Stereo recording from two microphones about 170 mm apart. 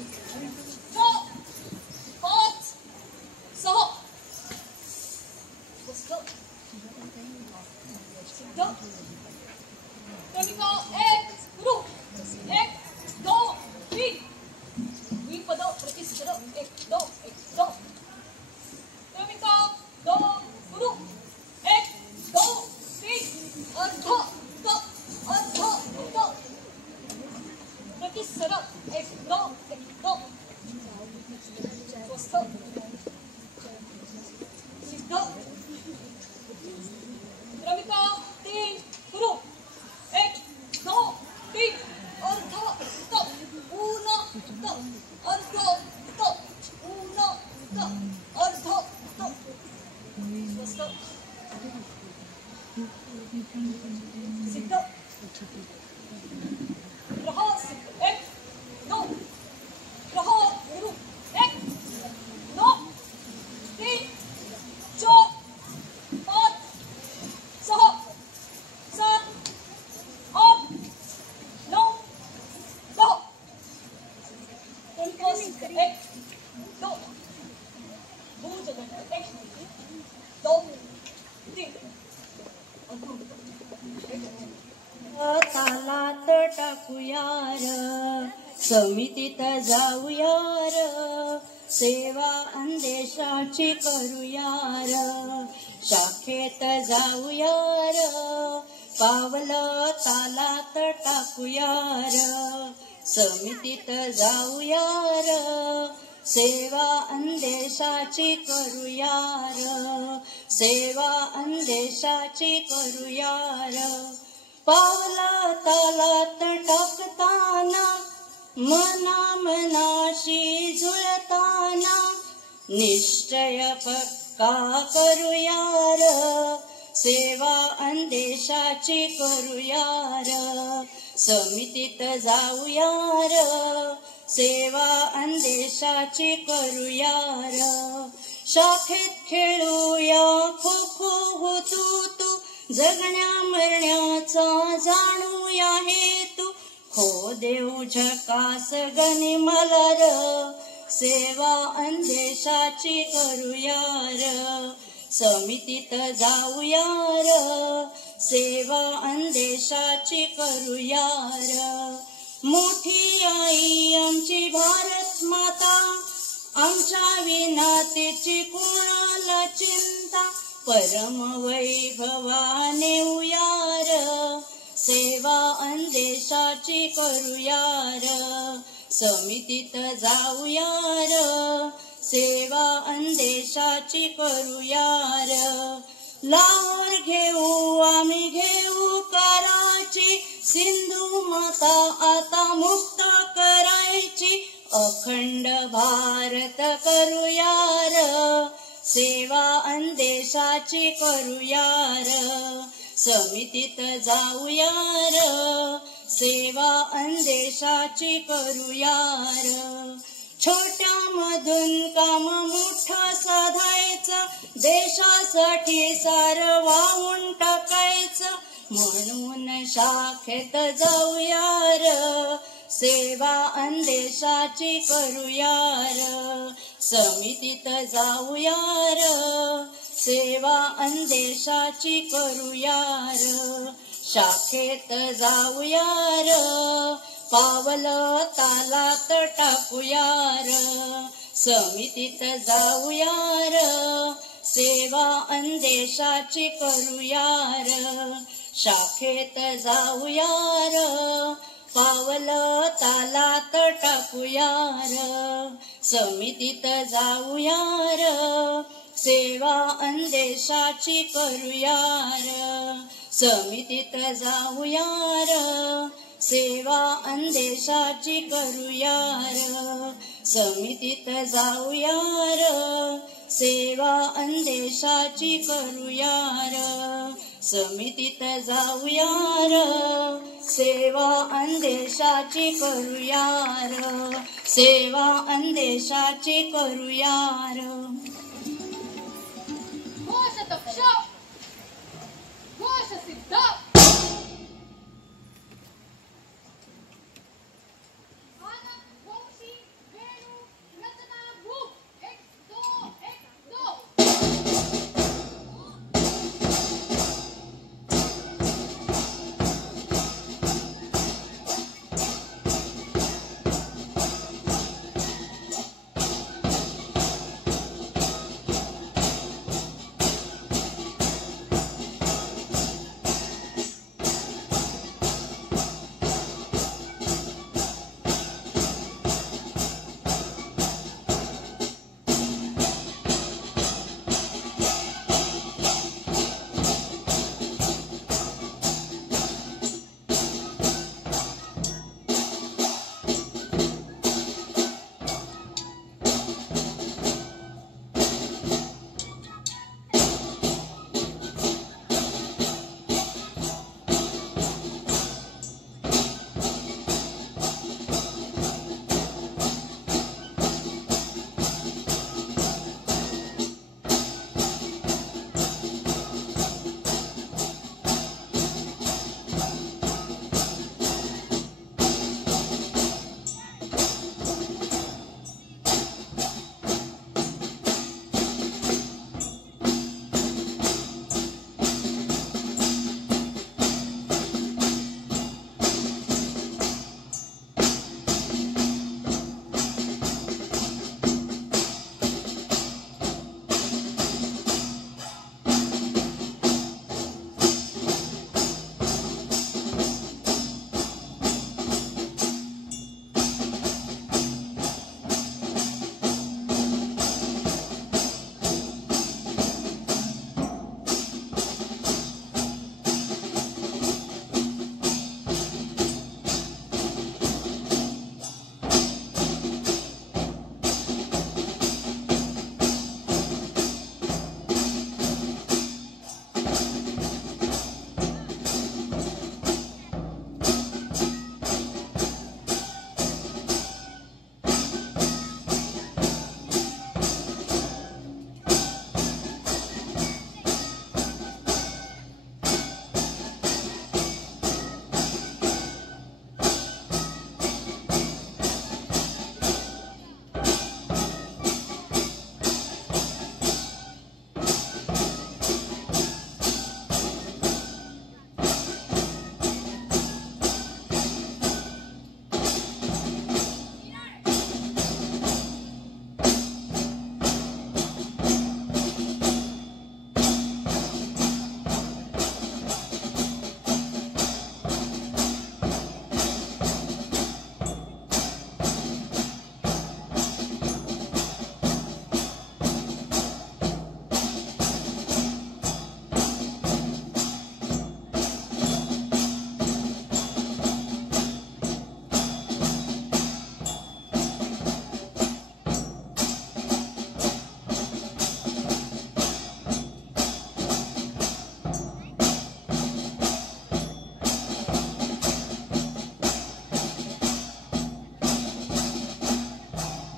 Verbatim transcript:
तालात टाकूयार समितीत जाऊयार सेवा अंदेशाची करूयार शाखेत जाऊयार पावल तालात टाकूयार समितीत जाऊयार सेवा अंदेशाची करूयार सेवा अंदेशाची करूयार पावला तालात टाकताना मना मनाशी जुळताना निश्चय पक्का करूयार सेवा अंदेशाची करूयार समितीत जाऊयार सेवा अंदेशाची करूयार शाखेत खेळूया खो खो हुतू जगण्या मरण्याचा जाणूया हेतू खो देऊ झकास गणी मलर सेवा अंदेशाची करूयार समितीत जाऊयार सेवा अंदेशाची करूयार मोठी आई आमची भारत माता आमच्या विना तिची कोणाला चिंता परम वैभवाने उयार सेवा अंदेशाची करूयार समितीत जाऊयार सेवा अंदेशाची करूयार लाहोर घेऊ आम्ही घेऊ कराची सिंधू माता आता मुक्त करायची अखंड भारत करूयार सेवा अंदेशाची करूयार समितीत जाऊयार सेवा अंदेशाची करूयार छोट्या मधून काम मोठा साधायचं देशासाठी सार वाहून टाकायचं म्हणून शाखेत जाऊयार सेवा अंदेशाची करूयार समितीत जाऊयार सेवा अंदेशाची करूयार शाखेत जाऊयार पावल तालात टाकूयार समितीत जाऊयार सेवा अंदेशाची करूयार शाखेत जाऊयार पावल तालात टाकूयार समितीत जाऊयार सेवा अंदेशाची करूयार। समितीत जाऊया र, सेवा अंदेशाची करूया र, समितीत जाऊया र, सेवा अंदेशाची करूया र, समितीत जाऊया र, सेवा अंदेशाची करूया र, सेवा अंदेशाची करूया र. घोष दक्ष घोष सिद्ध.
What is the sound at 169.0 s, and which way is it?
Music, 30° left (ahead or behind).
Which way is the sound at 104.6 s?
20° left (ahead or behind).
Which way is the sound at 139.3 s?
25° left (ahead or behind).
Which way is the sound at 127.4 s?
25° left (ahead or behind).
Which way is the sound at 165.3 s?
25° left (ahead or behind).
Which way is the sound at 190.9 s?
30° left (ahead or behind).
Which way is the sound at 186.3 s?
30° left (ahead or behind).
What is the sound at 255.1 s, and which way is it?
Female singing, 30° left (ahead or behind).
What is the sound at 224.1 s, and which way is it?
Female singing, 25° left (ahead or behind).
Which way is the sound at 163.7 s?
25° left (ahead or behind).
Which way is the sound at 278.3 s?
30° left (ahead or behind).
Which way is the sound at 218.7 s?
30° left (ahead or behind).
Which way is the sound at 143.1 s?
30° left (ahead or behind).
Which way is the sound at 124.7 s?
25° left (ahead or behind).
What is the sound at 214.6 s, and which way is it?
Female singing, 30° left (ahead or behind).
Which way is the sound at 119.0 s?
25° left (ahead or behind).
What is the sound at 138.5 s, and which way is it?
Female singing, 25° left (ahead or behind).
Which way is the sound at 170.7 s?
30° left (ahead or behind).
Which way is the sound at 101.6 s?
20° left (ahead or behind).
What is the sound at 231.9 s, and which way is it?
Music, 30° left (ahead or behind).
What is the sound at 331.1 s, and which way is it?
Music, 30° left (ahead or behind).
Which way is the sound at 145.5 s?
25° left (ahead or behind).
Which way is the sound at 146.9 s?
25° left (ahead or behind).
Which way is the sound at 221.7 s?
25° left (ahead or behind).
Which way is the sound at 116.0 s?
25° left (ahead or behind).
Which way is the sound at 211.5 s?
30° left (ahead or behind).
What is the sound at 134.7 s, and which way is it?
Female singing, 25° left (ahead or behind).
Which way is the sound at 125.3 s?
25° left (ahead or behind).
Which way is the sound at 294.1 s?
30° left (ahead or behind).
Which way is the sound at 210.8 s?
30° left (ahead or behind).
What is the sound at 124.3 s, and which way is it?
Music, 25° left (ahead or behind).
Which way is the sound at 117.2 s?
25° left (ahead or behind).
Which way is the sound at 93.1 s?
25° left (ahead or behind).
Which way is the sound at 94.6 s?
25° left (ahead or behind).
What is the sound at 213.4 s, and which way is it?
Music, 25° left (ahead or behind).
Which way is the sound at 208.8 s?
25° left (ahead or behind).